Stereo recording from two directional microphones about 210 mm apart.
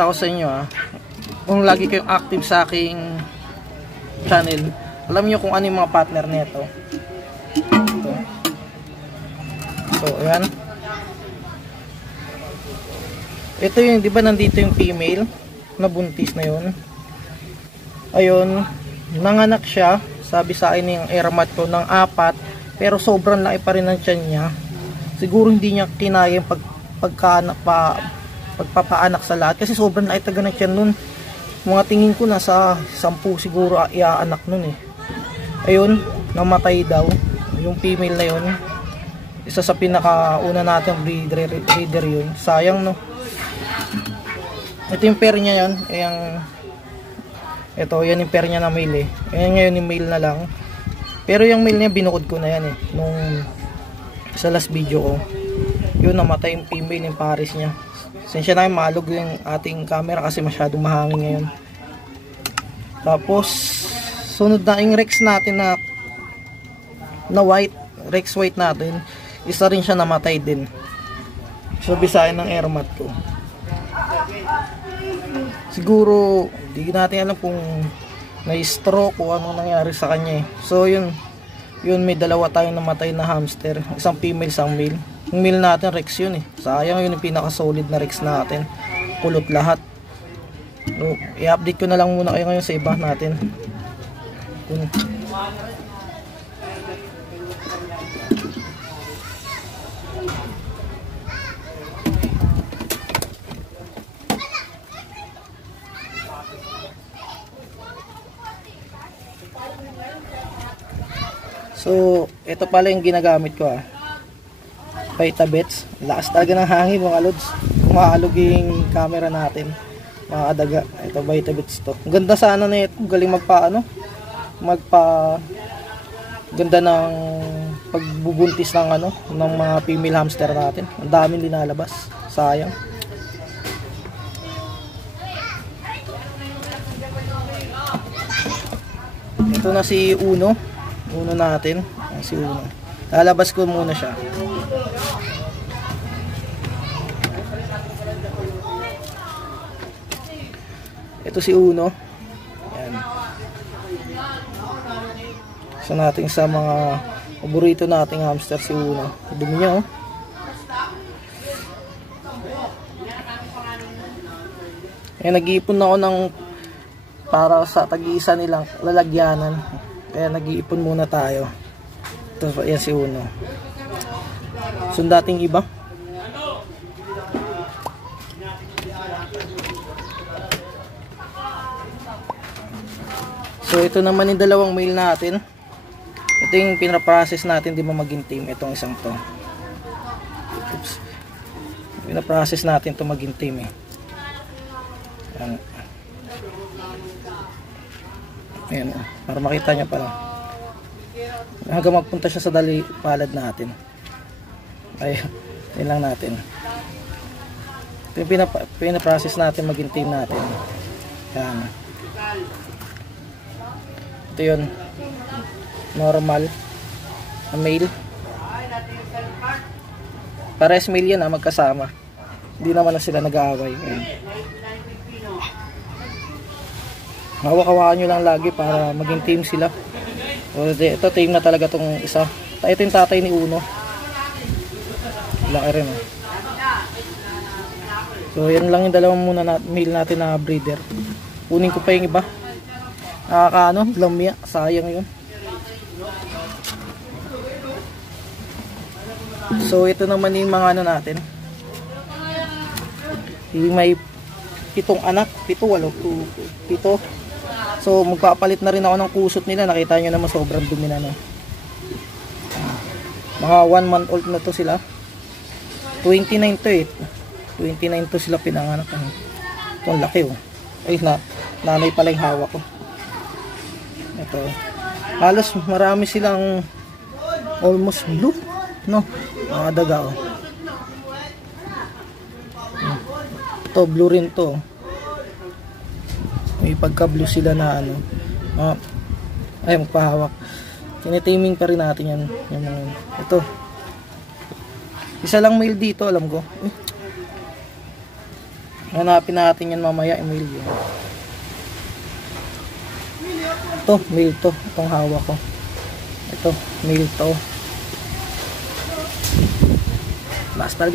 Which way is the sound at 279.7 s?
10° left (ahead or behind).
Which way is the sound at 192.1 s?
5° left (ahead or behind).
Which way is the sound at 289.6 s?
25° left (ahead or behind).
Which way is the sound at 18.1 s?
5° left (ahead or behind).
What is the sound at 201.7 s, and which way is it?
Speech, 15° left (ahead or behind).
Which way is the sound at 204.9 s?
15° left (ahead or behind).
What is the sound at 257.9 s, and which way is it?
Speech, 5° left (ahead or behind).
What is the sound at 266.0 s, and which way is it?
Speech, 5° left (ahead or behind).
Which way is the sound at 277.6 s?
15° left (ahead or behind).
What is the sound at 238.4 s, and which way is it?
Speech, 5° left (ahead or behind).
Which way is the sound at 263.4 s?
10° left (ahead or behind).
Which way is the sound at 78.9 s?
15° right (ahead or behind).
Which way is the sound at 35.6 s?
10° left (ahead or behind).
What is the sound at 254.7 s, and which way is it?
Speech, 5° right (ahead or behind).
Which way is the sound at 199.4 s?
15° left (ahead or behind).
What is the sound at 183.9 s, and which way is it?
Speech, 10° left (ahead or behind).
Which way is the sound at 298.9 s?
5° right (ahead or behind).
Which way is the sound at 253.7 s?
10° left (ahead or behind).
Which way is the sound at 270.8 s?
10° right (ahead or behind).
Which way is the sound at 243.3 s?
5° left (ahead or behind).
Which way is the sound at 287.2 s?
20° left (ahead or behind).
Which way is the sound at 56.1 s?
5° left (ahead or behind).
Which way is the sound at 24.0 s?
5° left (ahead or behind).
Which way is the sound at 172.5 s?
10° left (ahead or behind).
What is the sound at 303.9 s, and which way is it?
Speech, 15° left (ahead or behind).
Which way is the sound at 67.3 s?
5° left (ahead or behind).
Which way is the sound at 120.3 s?
Centre (ahead or behind).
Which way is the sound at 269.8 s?
15° left (ahead or behind).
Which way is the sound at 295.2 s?
Centre (ahead or behind).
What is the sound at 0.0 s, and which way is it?
Speech, 5° left (ahead or behind).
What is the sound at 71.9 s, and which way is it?
Speech, centre (ahead or behind).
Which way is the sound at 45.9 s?
Centre (ahead or behind).